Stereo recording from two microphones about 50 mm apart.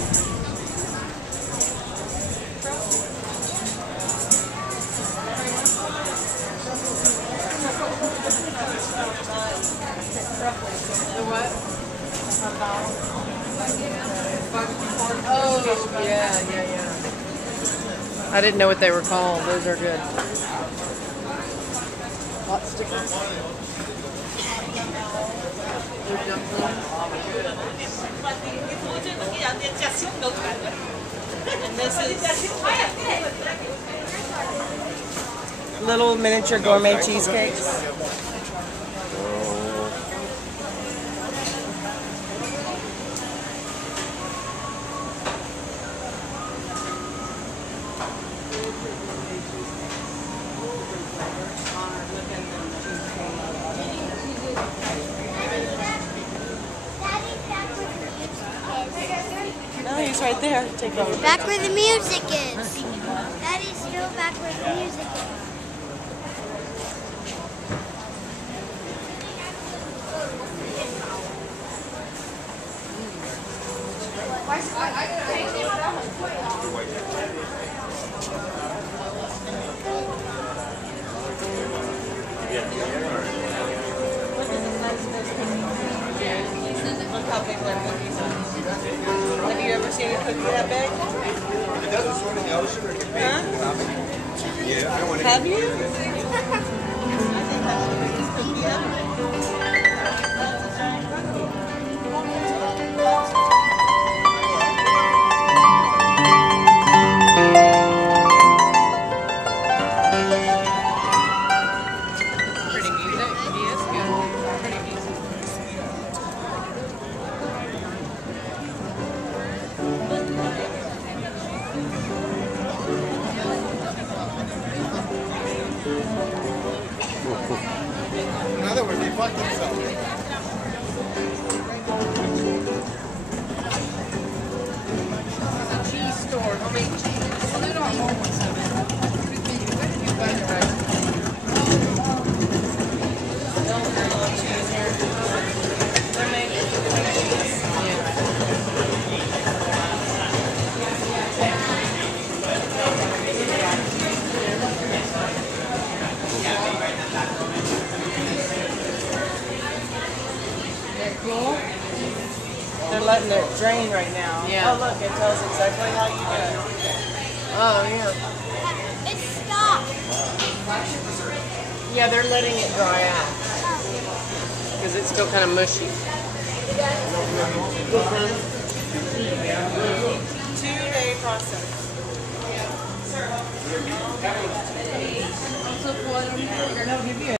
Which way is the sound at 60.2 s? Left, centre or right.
Centre.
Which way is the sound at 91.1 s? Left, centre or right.
Centre.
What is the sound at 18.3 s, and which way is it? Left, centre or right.
Speech, left.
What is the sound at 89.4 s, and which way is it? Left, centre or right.
Speech, centre.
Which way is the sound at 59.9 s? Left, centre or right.
Centre.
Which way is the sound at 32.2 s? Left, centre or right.
Left.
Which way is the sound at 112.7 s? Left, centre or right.
Centre.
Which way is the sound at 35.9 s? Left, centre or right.
Right.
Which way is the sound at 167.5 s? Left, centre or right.
Left.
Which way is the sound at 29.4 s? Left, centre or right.
Centre.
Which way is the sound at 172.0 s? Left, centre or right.
Left.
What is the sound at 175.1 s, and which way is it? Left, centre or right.
Speech, left.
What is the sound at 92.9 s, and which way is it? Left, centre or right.
Speech, left.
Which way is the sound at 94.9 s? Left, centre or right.
Left.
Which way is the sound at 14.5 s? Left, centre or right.
Centre.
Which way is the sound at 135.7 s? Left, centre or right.
Left.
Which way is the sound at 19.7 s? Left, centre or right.
Left.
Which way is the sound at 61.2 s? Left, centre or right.
Centre.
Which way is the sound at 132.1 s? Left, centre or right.
Left.